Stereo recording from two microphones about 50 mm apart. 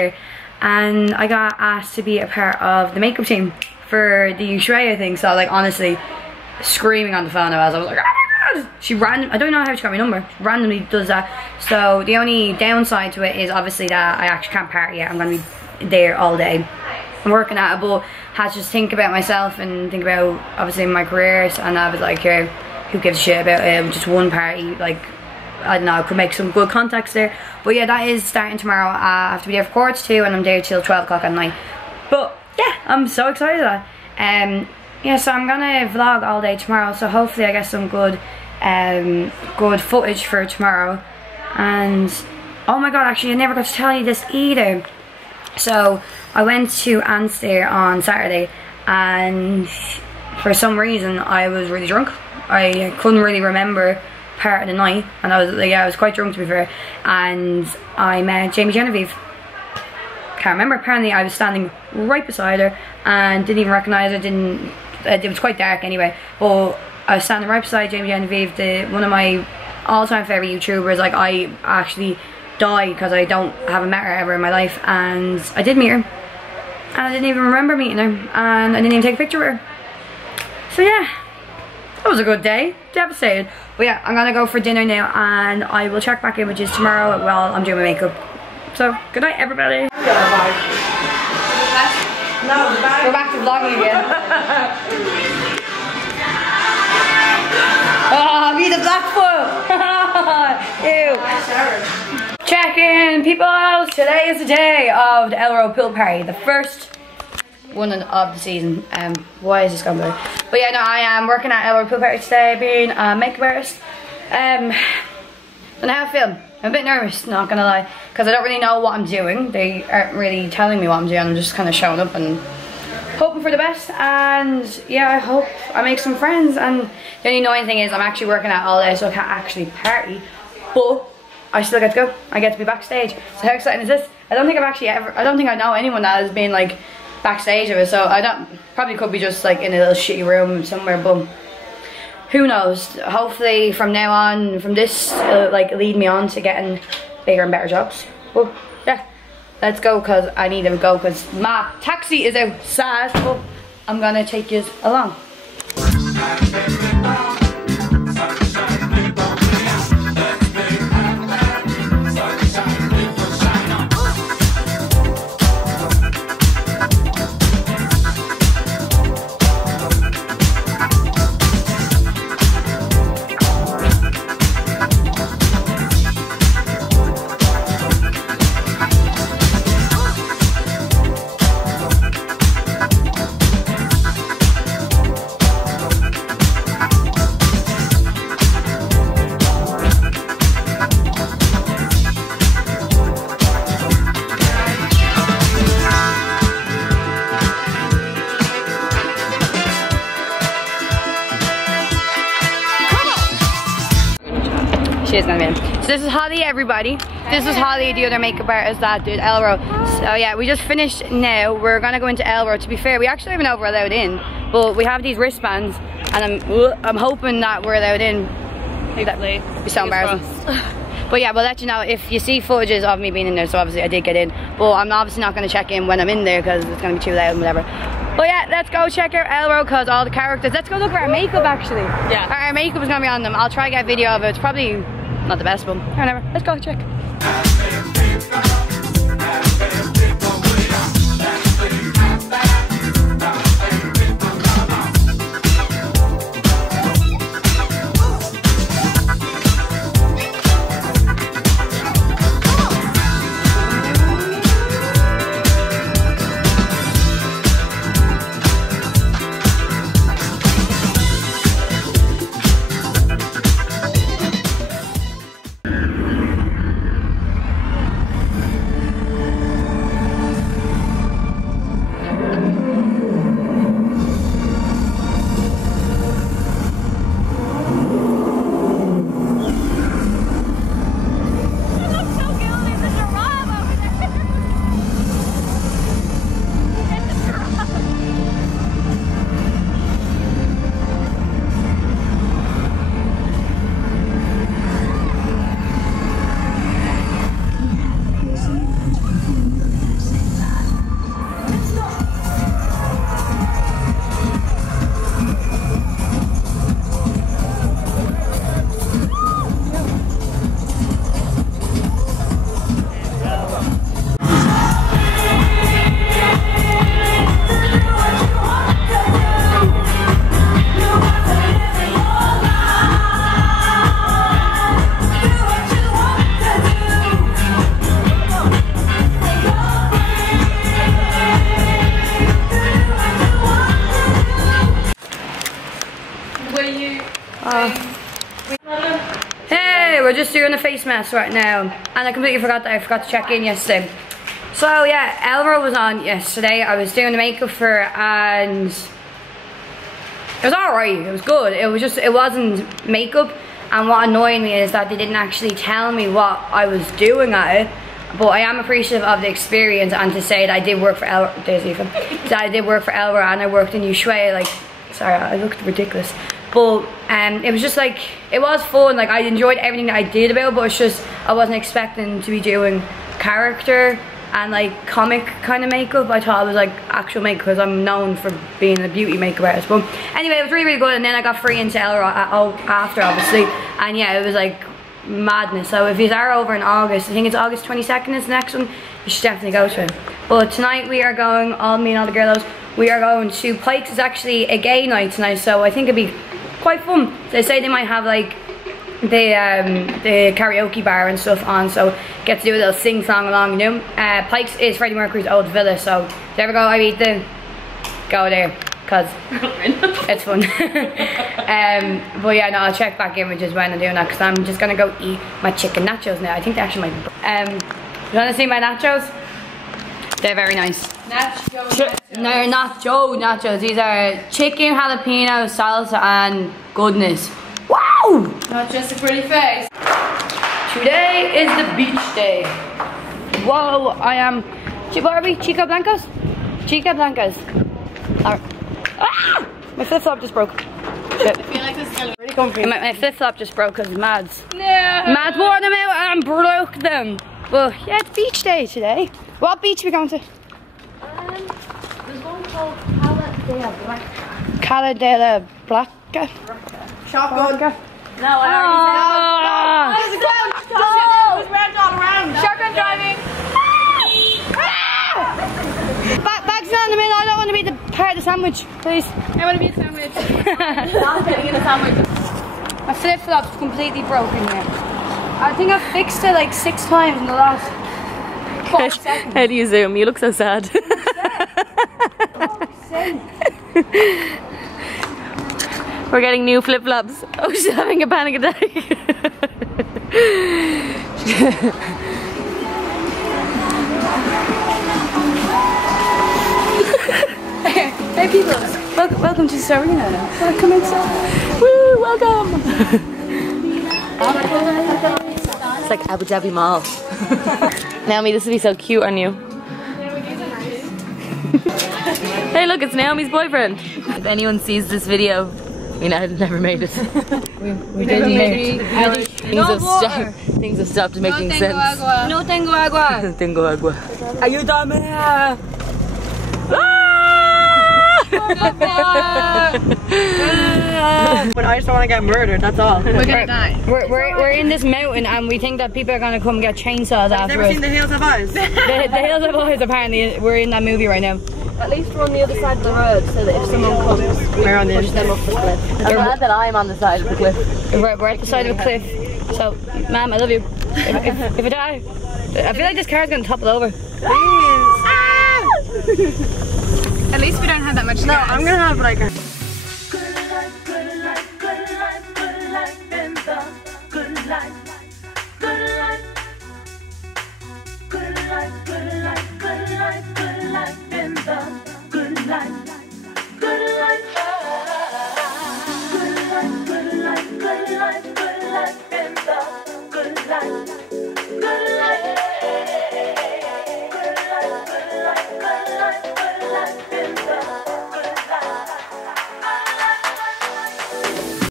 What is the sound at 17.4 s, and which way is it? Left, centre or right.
Speech, right.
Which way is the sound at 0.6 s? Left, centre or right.
Centre.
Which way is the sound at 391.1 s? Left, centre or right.
Centre.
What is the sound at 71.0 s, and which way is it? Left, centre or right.
Speech, centre.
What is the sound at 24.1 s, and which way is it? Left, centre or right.
Speech, centre.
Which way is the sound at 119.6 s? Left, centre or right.
Centre.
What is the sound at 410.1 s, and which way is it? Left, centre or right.
A woman's voice, centre.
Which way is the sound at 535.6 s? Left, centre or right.
Centre.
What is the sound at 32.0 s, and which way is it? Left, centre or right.
Speech, centre.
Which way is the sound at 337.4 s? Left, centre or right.
Centre.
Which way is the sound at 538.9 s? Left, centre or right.
Centre.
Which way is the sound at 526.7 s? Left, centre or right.
Right.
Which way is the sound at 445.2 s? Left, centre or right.
Centre.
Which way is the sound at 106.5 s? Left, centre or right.
Centre.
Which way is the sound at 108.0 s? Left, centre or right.
Centre.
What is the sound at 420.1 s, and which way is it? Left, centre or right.
Speech, centre.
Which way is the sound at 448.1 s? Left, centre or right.
Centre.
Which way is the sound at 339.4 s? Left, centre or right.
Centre.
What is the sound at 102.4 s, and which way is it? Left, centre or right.
Female singing, centre.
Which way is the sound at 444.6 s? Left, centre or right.
Right.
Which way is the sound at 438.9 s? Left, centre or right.
Left.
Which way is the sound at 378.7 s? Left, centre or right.
Centre.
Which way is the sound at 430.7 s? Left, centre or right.
Centre.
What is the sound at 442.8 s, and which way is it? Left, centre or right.
Speech, centre.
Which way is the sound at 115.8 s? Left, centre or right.
Centre.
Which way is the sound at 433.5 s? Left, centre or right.
Left.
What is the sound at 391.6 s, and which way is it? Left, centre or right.
Speech, left.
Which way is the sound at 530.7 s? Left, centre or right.
Centre.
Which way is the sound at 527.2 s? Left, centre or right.
Centre.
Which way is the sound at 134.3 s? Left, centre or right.
Centre.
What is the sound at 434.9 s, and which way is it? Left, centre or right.
A woman's voice, left.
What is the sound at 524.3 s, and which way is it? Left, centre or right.
Speech, right.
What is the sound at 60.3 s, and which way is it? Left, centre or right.
A woman's voice, centre.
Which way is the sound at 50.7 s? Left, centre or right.
Centre.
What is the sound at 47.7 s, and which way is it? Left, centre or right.
Speech, right.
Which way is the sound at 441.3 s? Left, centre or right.
Centre.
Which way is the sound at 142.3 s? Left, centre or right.
Centre.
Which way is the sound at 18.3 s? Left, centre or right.
Centre.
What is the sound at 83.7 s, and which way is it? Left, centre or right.
Speech, right.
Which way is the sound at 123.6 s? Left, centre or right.
Centre.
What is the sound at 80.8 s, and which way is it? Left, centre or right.
Speech, centre.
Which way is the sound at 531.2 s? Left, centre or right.
Centre.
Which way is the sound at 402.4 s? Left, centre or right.
Centre.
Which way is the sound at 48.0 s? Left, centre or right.
Centre.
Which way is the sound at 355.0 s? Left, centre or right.
Centre.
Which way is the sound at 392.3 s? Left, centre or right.
Centre.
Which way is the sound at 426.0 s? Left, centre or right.
Centre.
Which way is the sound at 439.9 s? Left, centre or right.
Left.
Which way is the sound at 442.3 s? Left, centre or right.
Left.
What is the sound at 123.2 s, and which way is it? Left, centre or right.
A woman's voice, centre.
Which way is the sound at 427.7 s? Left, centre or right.
Centre.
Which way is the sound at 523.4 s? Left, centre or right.
Centre.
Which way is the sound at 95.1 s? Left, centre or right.
Centre.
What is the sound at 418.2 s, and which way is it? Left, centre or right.
Speech, centre.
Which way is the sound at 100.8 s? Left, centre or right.
Centre.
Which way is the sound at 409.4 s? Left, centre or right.
Right.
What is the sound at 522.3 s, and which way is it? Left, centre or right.
Speech, centre.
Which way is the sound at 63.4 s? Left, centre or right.
Centre.